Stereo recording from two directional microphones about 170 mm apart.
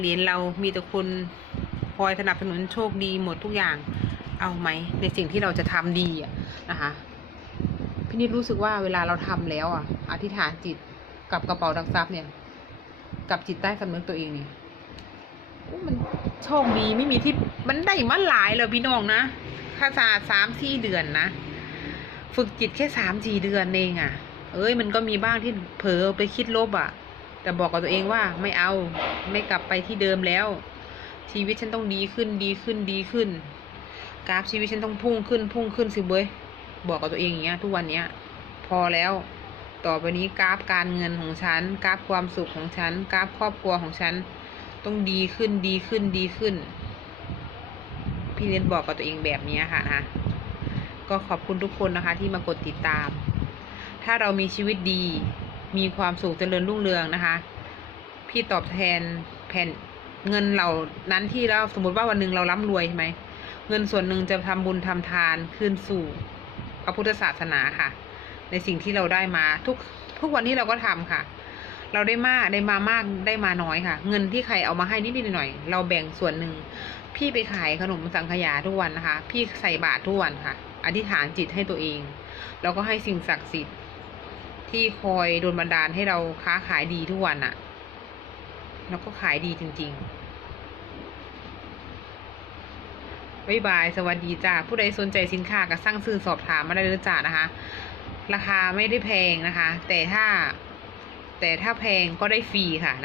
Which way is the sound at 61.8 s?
15° right (ahead or behind).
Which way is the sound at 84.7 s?
15° right (ahead or behind).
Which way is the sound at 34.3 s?
15° right (ahead or behind).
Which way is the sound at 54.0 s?
15° right (ahead or behind).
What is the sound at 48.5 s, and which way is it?
A woman's voice, 15° right (ahead or behind).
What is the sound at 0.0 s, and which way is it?
Speech, 10° right (ahead or behind).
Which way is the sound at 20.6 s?
20° right (ahead or behind).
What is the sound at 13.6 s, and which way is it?
Speech, 10° right (ahead or behind).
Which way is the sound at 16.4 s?
10° right (ahead or behind).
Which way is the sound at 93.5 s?
15° right (ahead or behind).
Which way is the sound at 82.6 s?
15° right (ahead or behind).